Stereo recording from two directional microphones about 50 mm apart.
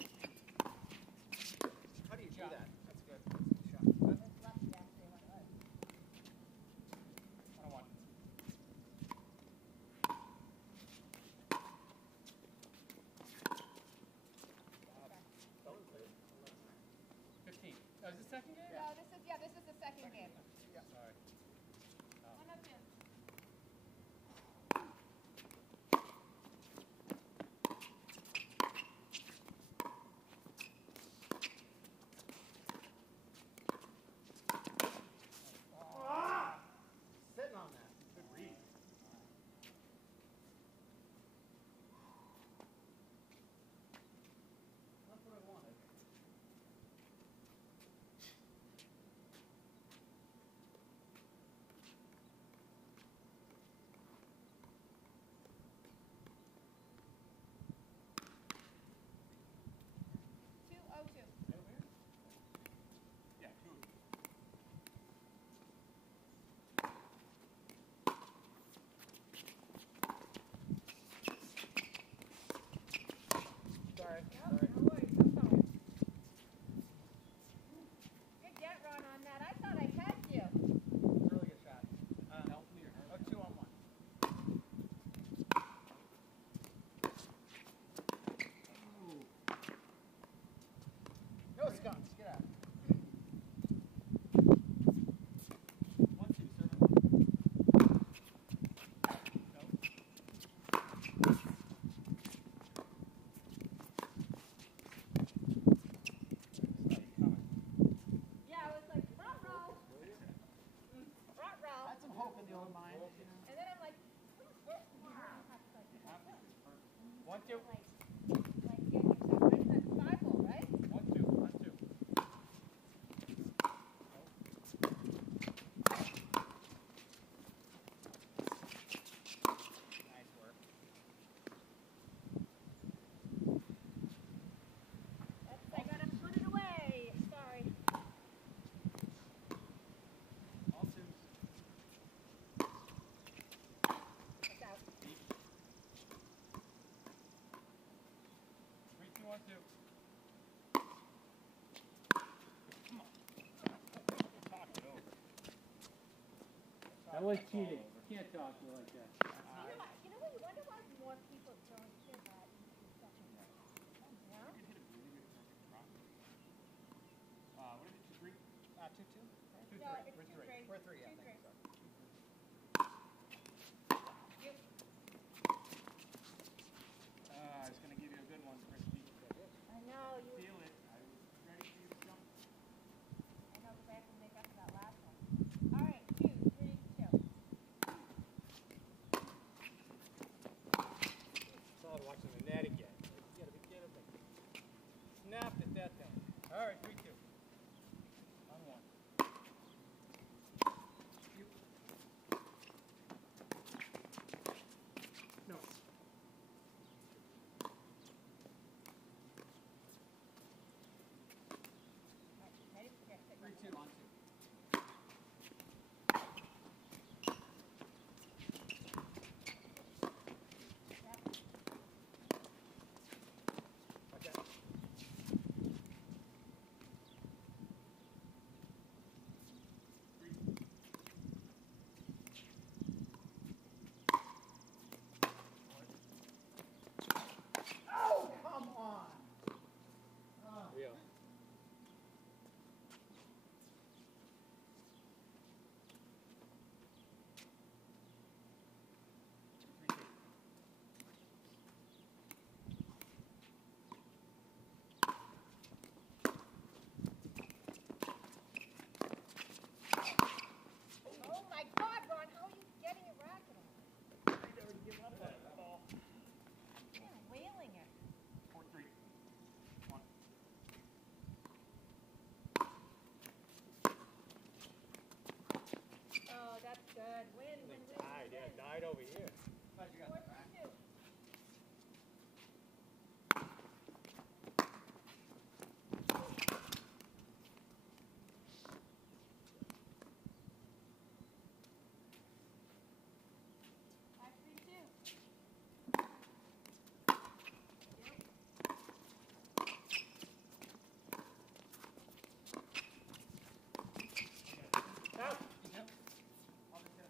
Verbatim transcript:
How do you do that? That's good. Shot. Good. I don't want it. fifteen. Oh, is this the second game? No, this is, yeah, this is the second, second game. game. Yeah. Sorry. Oh. One up in. Sorry. Yep, Sorry. No worries, no problem. Good get, Ron, on that. I thought I had you. Really good shot. Uh, help me or her? Oh, two on one. Ooh. No skunks. Get out. One, two, serve. And then I'm like, who's this one? One, two. Like, like get yourself ready. That's five hole, right? One, two, one, two. Nice work. That's, I gotta put it away. Sorry. All twos. One, two. Come on. Talk it over. That was cheating. You can't talk to her like that. Uh, you, know, you know what? You wonder why more people don't hear that in such a way. Yeah? You hit a really good perfect drop. Uh, what is it? Two, three? Uh, two, two? Two, no, three. It's two, three. We're three, yeah. Two, three. Uh, it's going to give you a good one, Christy. I know. You feel it. I was ready for you to jump. I know, because I have to make up for that last one. All right, two, three, two. It's hard watching the net again. You got to be kidding me. Snapped at that time. All right, three, two. On one. No. Three, two, on two. Good. Win, win, win. Died, win. Yeah, died over here. Glad you got the back. Five, three, two. Yep. Out. Yep.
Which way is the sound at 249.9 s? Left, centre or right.
Centre.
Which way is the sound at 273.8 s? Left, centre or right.
Centre.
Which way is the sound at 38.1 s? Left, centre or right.
Centre.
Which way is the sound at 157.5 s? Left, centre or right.
Centre.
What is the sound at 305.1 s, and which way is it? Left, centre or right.
Clip-clop, centre.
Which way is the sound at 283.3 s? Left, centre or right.
Right.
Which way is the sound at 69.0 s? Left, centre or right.
Right.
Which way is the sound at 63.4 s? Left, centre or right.
Right.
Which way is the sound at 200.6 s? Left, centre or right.
Centre.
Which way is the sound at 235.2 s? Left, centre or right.
Left.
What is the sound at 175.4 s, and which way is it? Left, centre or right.
Chopping, centre.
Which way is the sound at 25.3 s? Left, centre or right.
Left.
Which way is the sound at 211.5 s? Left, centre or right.
Centre.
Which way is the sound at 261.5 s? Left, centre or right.
Centre.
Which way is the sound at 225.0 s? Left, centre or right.
Centre.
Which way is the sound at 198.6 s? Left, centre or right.
Centre.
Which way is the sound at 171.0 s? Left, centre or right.
Right.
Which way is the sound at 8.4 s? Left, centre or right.
Right.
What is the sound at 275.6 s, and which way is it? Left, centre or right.
Walk, centre.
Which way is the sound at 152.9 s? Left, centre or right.
Centre.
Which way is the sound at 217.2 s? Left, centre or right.
Right.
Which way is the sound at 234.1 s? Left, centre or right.
Right.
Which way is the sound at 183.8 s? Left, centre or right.
Right.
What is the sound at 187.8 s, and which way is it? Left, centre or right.
Chop, right.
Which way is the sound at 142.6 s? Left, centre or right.
Right.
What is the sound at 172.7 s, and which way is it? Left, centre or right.
Chop, right.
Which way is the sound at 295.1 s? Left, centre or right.
Left.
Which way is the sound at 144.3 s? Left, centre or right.
Right.